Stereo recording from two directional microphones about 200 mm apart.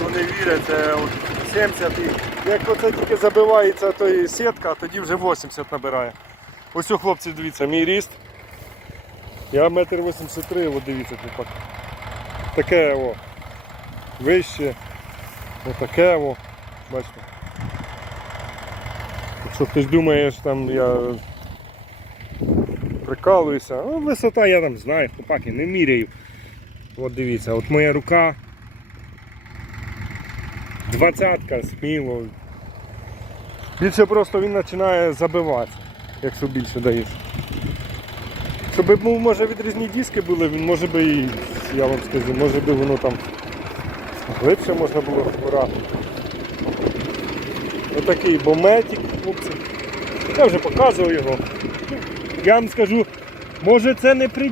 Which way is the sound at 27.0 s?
25° left (ahead or behind).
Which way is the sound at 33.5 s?
30° right (ahead or behind).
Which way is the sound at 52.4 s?
40° left (ahead or behind).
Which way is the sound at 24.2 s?
40° left (ahead or behind).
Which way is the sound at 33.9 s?
10° right (ahead or behind).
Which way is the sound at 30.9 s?
45° left (ahead or behind).